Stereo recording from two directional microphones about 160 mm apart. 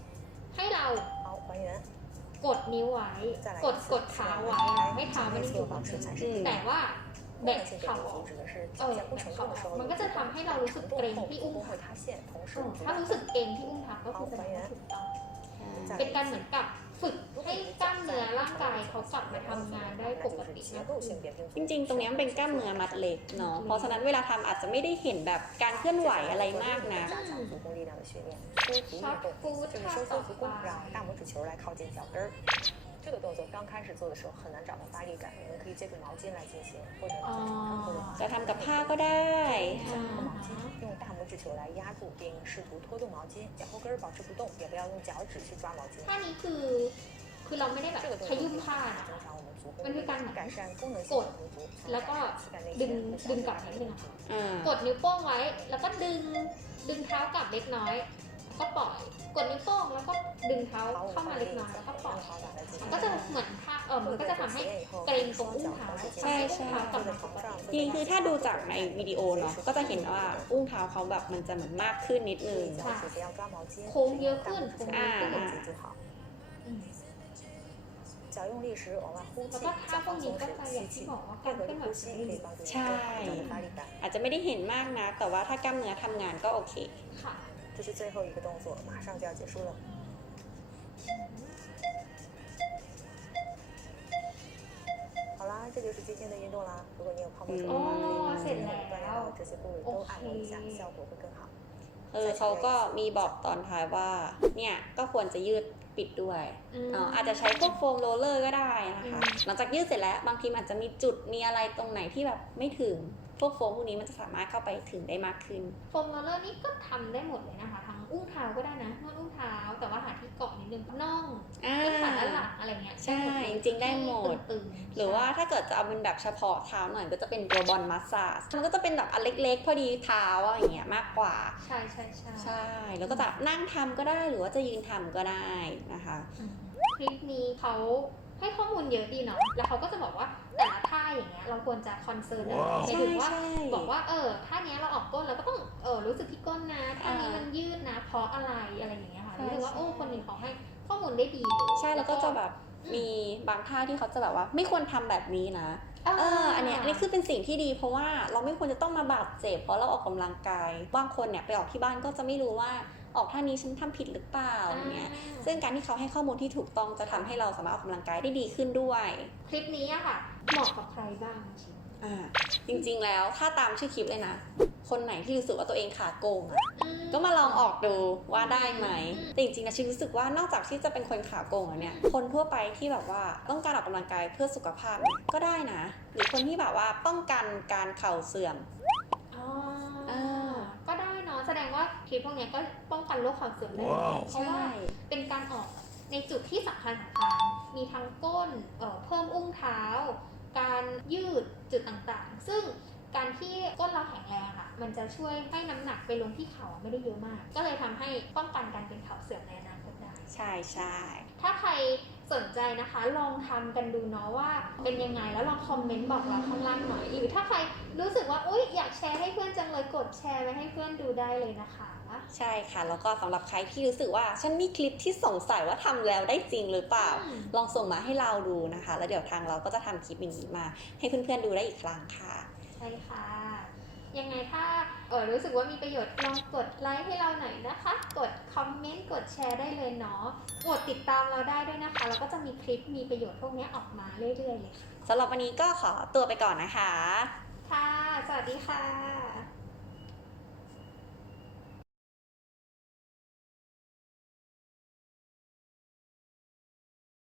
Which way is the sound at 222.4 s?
40° left (ahead or behind).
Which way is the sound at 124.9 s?
35° left (ahead or behind).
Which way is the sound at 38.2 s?
40° left (ahead or behind).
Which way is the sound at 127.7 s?
35° left (ahead or behind).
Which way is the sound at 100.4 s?
5° right (ahead or behind).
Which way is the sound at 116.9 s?
30° left (ahead or behind).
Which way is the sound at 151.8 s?
30° left (ahead or behind).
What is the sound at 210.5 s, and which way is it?
A woman's voice, 40° left (ahead or behind).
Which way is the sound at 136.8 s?
Centre (ahead or behind).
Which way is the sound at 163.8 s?
40° left (ahead or behind).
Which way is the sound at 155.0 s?
40° left (ahead or behind).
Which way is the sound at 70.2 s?
40° left (ahead or behind).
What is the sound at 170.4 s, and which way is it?
A woman's voice, centre (ahead or behind).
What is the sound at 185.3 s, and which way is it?
A woman's voice, 40° left (ahead or behind).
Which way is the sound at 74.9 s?
40° left (ahead or behind).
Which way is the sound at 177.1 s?
30° left (ahead or behind).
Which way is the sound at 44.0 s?
5° right (ahead or behind).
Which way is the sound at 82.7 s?
35° left (ahead or behind).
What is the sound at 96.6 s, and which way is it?
A woman's voice, 5° right (ahead or behind).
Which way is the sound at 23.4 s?
35° left (ahead or behind).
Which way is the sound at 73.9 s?
30° left (ahead or behind).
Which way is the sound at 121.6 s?
40° left (ahead or behind).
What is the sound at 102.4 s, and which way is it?
A woman's voice, 35° left (ahead or behind).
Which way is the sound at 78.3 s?
5° right (ahead or behind).